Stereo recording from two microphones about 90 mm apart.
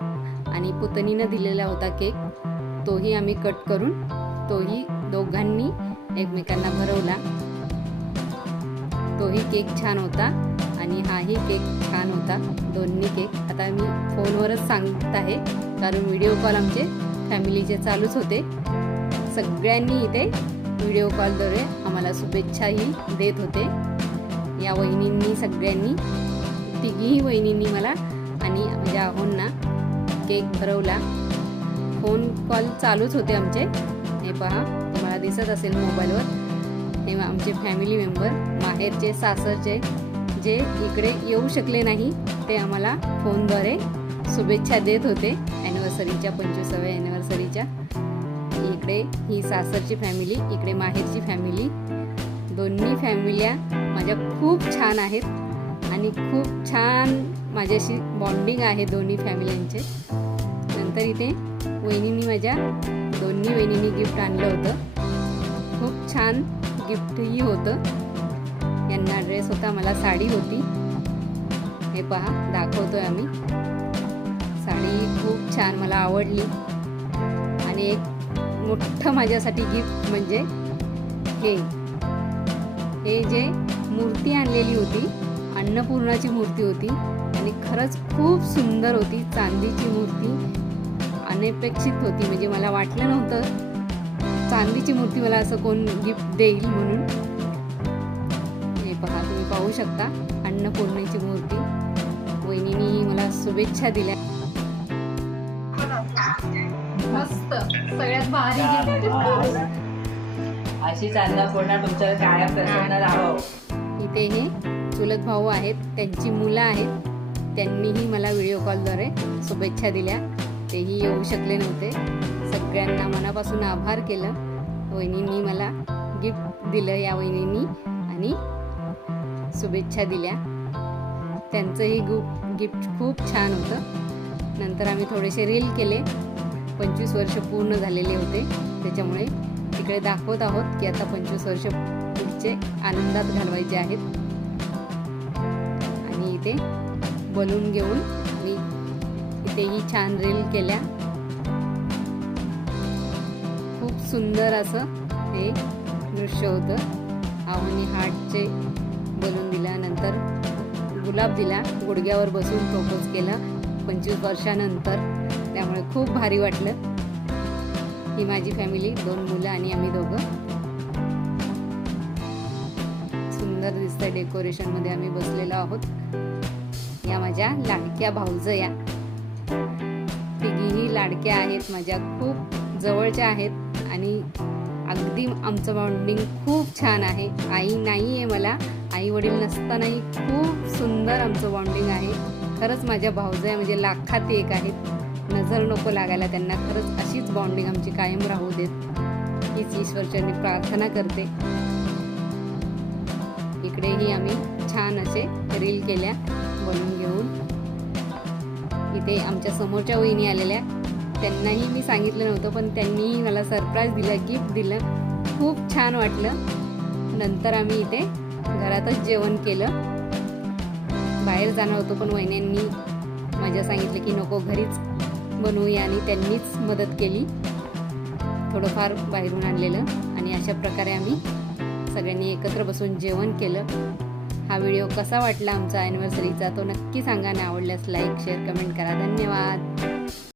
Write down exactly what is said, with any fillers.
आणि पुतणीनं दिलेला होता केक, तोही आम्ही कट करून तोही दोघांनी एकमेकांना भरवला. तोही केक छान होता आणि हाही केक छान होता, दोन्ही केक. आता मी फोनवरच सांगत आहे कारण व्हिडिओ कॉल आमचे फॅमिलीचे चालूच होते. सगळ्यांनी इथे व्हिडिओ कॉलद्वारे आम्हाला शुभेच्छाही देत होते. या वहिनींनी सगळ्यांनी, तिघीही वहिनींनी मला आणि माझ्या आहोंना केक भरवला. फोन कॉल चालूच होते आमचे. हे पहा, तुम्हाला दिसत असेल मोबाईलवर. हे आमचे फॅमिली मेंबर, माहेरचे, सासरचे, जे इकडे येऊ शकले नाही ते आम्हाला फोनद्वारे शुभेच्छा देत होते ॲनिव्हर्सरीच्या, पंचवीसाव्या ॲनिव्हर्सरीच्या. इकडे ही सासरची फॅमिली, इकडे माहेरची फॅमिली. दोन्ही फॅमिल्या माझ्या खूप छान आहेत आणि खूप छान माझ्याशी बॉन्डिंग आहे दोन्ही फॅमिल्यांचे. नंतर इथे वहिनींनी, माझ्या दोन्ही वहिनींनी गिफ्ट आणलं होतं. खूप छान गिफ्टही होतं. यांना ड्रेस होता, मला साडी होती. हे पहा, दाखवतोय आम्ही. साडी खूप छान मला आवडली. आणि एक मोठं माझ्यासाठी गिफ्ट म्हणजे हे हे जे मूर्ती आणलेली होती, अन्नपूर्णाची मूर्ती होती आणि खरंच खूप सुंदर होती. चांदीची मूर्ती अनपेक्षित होती, म्हणजे मला वाटलं नव्हतं चांदीची मूर्ती मला असं कोण गिफ्ट देईल म्हणून. हे पहा, तुम्ही पाहू शकता अन्नपूर्णेची मूर्ती. वहिनींनी मला शुभेच्छा दिल्या. मस्त, सगळ्यात भारी गिफ्ट. अशीच अन्नपूर्णा तुमच्या कायम प्रसन्न राहावं. इथे हे चुलत भाऊ आहेत, त्यांची मुलं आहेत. त्यांनीही मला व्हिडिओ कॉलद्वारे शुभेच्छा दिल्या. तेही येऊ शकले नव्हते. सगळ्यांना मनापासून आभार केलं. वहिनींनी मला गिफ्ट दिलं, या वहिनींनी, आणि शुभेच्छा दिल्या. त्यांचंही गिफ्ट खूप छान होतं. नंतर आम्ही थोडेसे रील केले. पंचवीस वर्ष पूर्ण झालेले होते, त्याच्यामुळे तिकडे दाखवत आहोत की आता पंचवीस वर्ष पुढचे आनंदात घालवायचे आहेत. आणि इथे बलून घेऊन मी इथेही छान रील केल्या. खूप सुंदर असं हे दृश्य होतं. आहोंनी हार्टचे बलून दिला, नंतर गुलाब दिला, गुडघ्यावर बसून प्रपोज केलं पंचवीस वर्षानंतर. त्यामुळे खूप भारी वाटलं. ही माझी फॅमिली, दोन मुलं आणि आम्ही दोघं. सुंदर दिसतंय डेकोरेशन मध्ये आम्ही बसलेलो आहोत. या माझ्या लाडक्या भाऊजया, तिघीही लाडक्या आहेत माझ्या, खूप जवळच्या आहेत आणि अगदी आमचं बॉन्डिंग खूप छान आहे. आई नाही आहे मला, आई वडील नसतानाही खूप सुंदर आमचं बॉन्डिंग आहे. खरंच माझ्या भाऊजया म्हणजे लाखात एक आहेत. नजर नको लागायला त्यांना. खरंच अशीच बॉन्डिंग आमची कायम राहू देत, हीच ईश्वरचरणी प्रार्थना करते. इकडेही आम्ही छान असे रील केल्या बलून घेऊन. इथे आमच्या समोरच्या वहिनी आलेल्या, त्यांनाही मी सांगितलं नव्हतं पण त्यांनीही मला सरप्राईज दिलं, गिफ्ट दिलं. खूप छान वाटलं. नंतर आम्ही इथे घरातच जेवण केलं. बाहेर जाणार होतो पण वहिन्यांनी माझ्या सांगितलं की नको, घरीच बनवूया, आणि त्यांनीच मदत केली. थोडंफार बाहेरून आणलेलं. आणि अशा प्रकारे आम्ही सगळ्यांनी एकत्र बसून जेवण केलं. हा व्हिडिओ कसा वाटला आमचा ॲनिव्हर्सरीचा तो नक्की सांगा. आणि आवडल्यास लाईक, शेअर, कमेंट करा. धन्यवाद.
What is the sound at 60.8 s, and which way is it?
Music, 45° right (ahead or behind).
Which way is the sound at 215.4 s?
50° right (ahead or behind).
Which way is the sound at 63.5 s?
45° right (ahead or behind).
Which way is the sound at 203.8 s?
50° right (ahead or behind).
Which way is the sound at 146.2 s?
45° right (ahead or behind).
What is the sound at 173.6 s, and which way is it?
Music, 45° right (ahead or behind).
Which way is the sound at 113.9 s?
50° right (ahead or behind).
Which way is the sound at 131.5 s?
45° right (ahead or behind).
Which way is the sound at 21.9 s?
55° right (ahead or behind).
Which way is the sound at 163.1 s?
50° right (ahead or behind).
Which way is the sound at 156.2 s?
50° right (ahead or behind).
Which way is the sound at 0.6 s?
55° right (ahead or behind).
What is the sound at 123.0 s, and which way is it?
Speech, 50° right (ahead or behind).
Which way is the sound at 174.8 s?
45° right (ahead or behind).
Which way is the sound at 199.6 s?
50° right (ahead or behind).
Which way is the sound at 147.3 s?
45° right (ahead or behind).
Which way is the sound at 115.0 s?
50° right (ahead or behind).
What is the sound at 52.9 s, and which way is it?
Speech, 50° right (ahead or behind).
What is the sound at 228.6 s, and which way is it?
Speech, 55° right (ahead or behind).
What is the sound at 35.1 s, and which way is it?
Speech, 50° right (ahead or behind).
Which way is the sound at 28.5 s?
50° right (ahead or behind).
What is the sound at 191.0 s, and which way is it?
A woman's voice, 40° right (ahead or behind).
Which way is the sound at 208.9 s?
45° right (ahead or behind).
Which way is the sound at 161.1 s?
50° right (ahead or behind).